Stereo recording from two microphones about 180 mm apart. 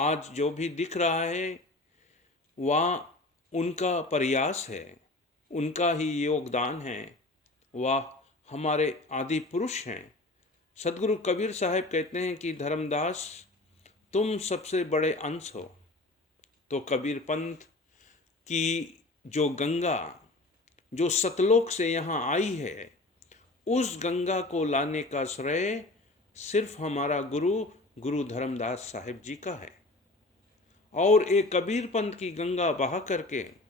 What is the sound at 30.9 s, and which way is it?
Speech, 40° left (ahead or behind).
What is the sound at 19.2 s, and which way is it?
Speech, 35° left (ahead or behind).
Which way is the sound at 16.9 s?
40° left (ahead or behind).